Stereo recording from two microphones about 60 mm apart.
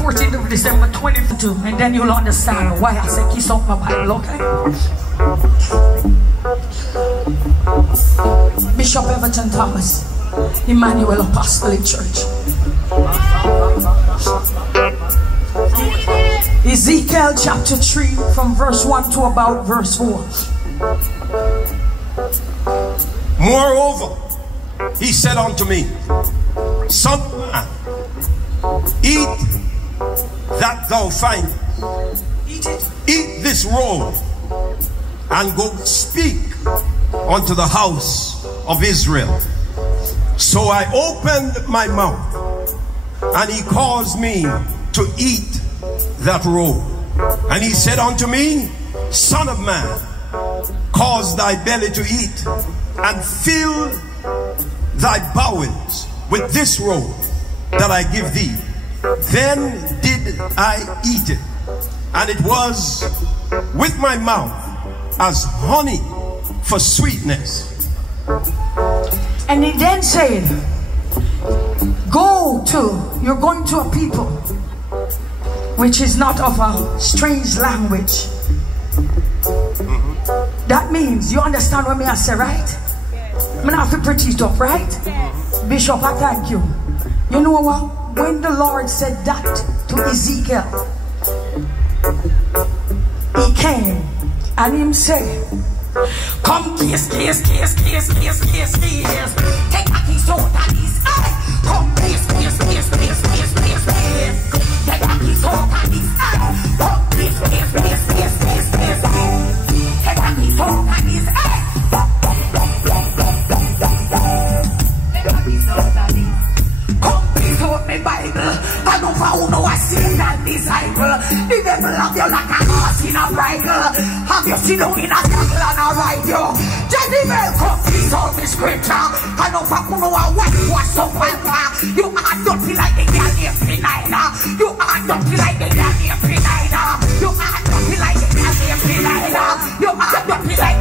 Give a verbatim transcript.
fourteenth of December twenty-two, and then you'll understand why I say kiss off my Bible, okay? Bishop Everton Thomas, Emmanuel Apostolic Church. Ezekiel chapter three from verse one to about verse four. Moreover, he said unto me, Son of man, eat that thou find, eat it. Eat this roll, and go speak unto the house of Israel. So I opened my mouth, and he caused me to eat that roll. And he said unto me, Son of man, cause thy belly to eat, and fill thy bowels with this roll that I give thee. Then did I eat it, and it was with my mouth as honey for sweetness. And he then said, go to, you're going to a people which is not of a strange language. Mm-hmm. That means, you understand what me I say, right? Yes. I'm going to have to preach it up, right? Yes. Bishop, I thank you. You know what? When the Lord said that to Ezekiel, he came and him said, come kiss, kiss, kiss, kiss, kiss, kiss, kiss. Take a kiss out of his eye. Come kiss, kiss, kiss, kiss, kiss, kiss, kiss. Take a kiss out of his eye. Come kiss, kiss, kiss, kiss, kiss, kiss. Take a kiss out of his eye. Take a kiss out of his. Come kiss out my Bible. I know for who know I see that disciple. The devil have you like a horse in a bridle. Have you seen you in a circle and a ride you? Jezebel come kiss out the scripture. I know for who know I watch what's up with her. You are dirty like the girl named Penina. You are dirty like the girl named Penina. You are dirty like the girl named Penina. You are dirty like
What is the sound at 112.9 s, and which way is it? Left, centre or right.
Music, left.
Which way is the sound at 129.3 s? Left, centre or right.
Centre.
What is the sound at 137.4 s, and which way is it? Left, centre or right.
Music, centre.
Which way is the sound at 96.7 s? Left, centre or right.
Centre.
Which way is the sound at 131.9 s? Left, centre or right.
Centre.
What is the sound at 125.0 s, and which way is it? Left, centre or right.
Music, centre.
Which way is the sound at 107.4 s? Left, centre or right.
Right.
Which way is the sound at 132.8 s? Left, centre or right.
Centre.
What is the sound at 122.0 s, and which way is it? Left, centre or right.
Music, right.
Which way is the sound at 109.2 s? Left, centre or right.
Left.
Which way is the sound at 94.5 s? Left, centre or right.
Centre.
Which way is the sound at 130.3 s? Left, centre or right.
Centre.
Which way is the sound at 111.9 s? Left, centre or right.
Right.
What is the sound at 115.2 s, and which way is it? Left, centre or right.
Music, right.